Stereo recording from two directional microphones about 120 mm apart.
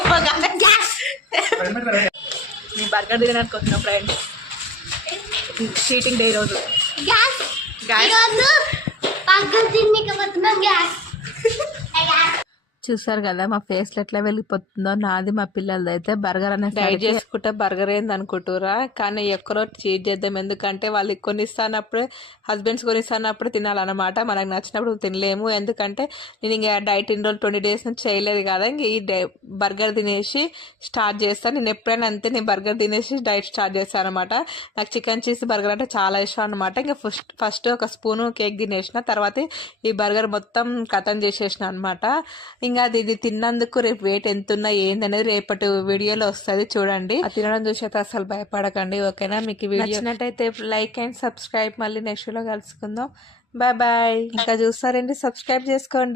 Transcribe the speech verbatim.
మీ burger తినడానికి వచ్చిన friends cheating day రోజు గ్యాస్ చూసారు కదా మా ఫేస్ లో ఎట్లా వెళ్ళిపోతుందో. నాది మా పిల్లలది అయితే బర్గర్ అనే డైట్ చేసుకుంటే బర్గర్ ఏంది అనుకుంటురా, కానీ ఎక్కడో చీట్ చేద్దాం. ఎందుకంటే వాళ్ళు కొనిస్తానప్పుడే హస్బెండ్స్ కొనిస్తానప్పుడే తినాలన్నమాట. మనకు నచ్చినప్పుడు తినలేము. ఎందుకంటే నేను ఇంకా డైట్ ఇన్ని రోజులు ట్వంటీ డేస్ నుంచి చేయలేదు కదా, ఇంక ఈ డై బర్గర్ తినేసి స్టార్ట్ చేస్తాను. నేను ఎప్పుడైనా అంతే, నేను బర్గర్ తినేసి డైట్ స్టార్ట్ చేస్తాను అనమాట. నాకు చికెన్ చీజ్ బర్గర్ అంటే చాలా ఇష్టం అనమాట. ఇంకా ఫస్ట్ ఫస్ట్ ఒక స్పూను కేక్ తినేసిన, తర్వాత ఈ బర్గర్ మొత్తం ఖతం చేసేసిన అనమాట. ఇంకా అది ఇది తిన్నందుకు రేపు వెయిట్ ఎంత ఉన్నా ఏంది అనేది రేపటి వీడియోలో వస్తుంది చూడండి. తినడం చూసి అయితే అసలు భయపడకండి, ఓకేనా? మీకు వీడియో నచ్చినట్టయితే లైక్ అండ్ సబ్స్క్రైబ్. మళ్ళీ నెక్స్ట్ లో కలుసుకుందాం. Bye bye. ఇంకా చూస్తారండి, సబ్స్క్రైబ్ చేసుకోండి.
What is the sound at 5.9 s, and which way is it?
Speech, 25° right (ahead or behind).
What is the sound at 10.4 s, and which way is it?
A child's voice, centre (ahead or behind).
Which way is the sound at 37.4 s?
45° left (ahead or behind).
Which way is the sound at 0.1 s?
5° left (ahead or behind).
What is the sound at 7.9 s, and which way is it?
A child's voice, 5° right (ahead or behind).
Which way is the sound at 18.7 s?
45° left (ahead or behind).